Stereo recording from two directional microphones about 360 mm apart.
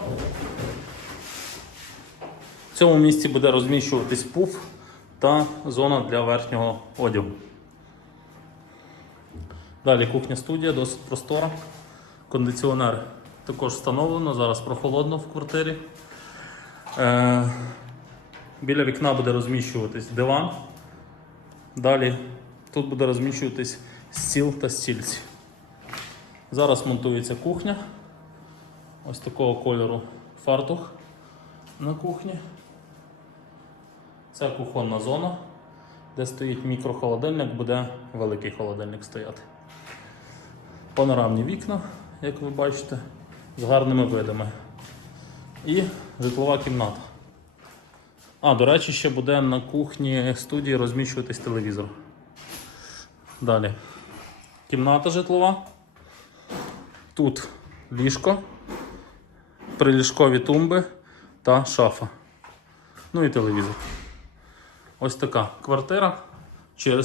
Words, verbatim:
В цьому місці буде розміщуватись пуф та зона для верхнього одягу. Далі кухня-студія, досить простора. Кондиціонер також встановлено, зараз прохолодно в квартирі. Е, біля вікна буде розміщуватись диван. Далі тут буде розміщуватись стіл та стільці. Зараз монтується кухня. Ось такого кольору фартух на кухні. Це кухонна зона, де стоїть мікрохолодильник, буде великий холодильник стояти. Панорамні вікна, як ви бачите, з гарними видами. І житлова кімната. А, до речі, ще буде на кухні студії розміщуватись телевізор. Далі. Кімната житлова. Тут ліжко, приліжкові тумби та шафа. Ну і телевізор. Ось така квартира. Через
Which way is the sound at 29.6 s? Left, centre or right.
Centre.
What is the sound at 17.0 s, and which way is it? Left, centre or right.
A man's voice, centre.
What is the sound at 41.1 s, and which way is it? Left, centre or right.
A man's voice, centre.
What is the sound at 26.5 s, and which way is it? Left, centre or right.
A man's voice, centre.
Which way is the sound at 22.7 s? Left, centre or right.
Centre.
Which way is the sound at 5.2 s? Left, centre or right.
Centre.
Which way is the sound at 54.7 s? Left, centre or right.
Left.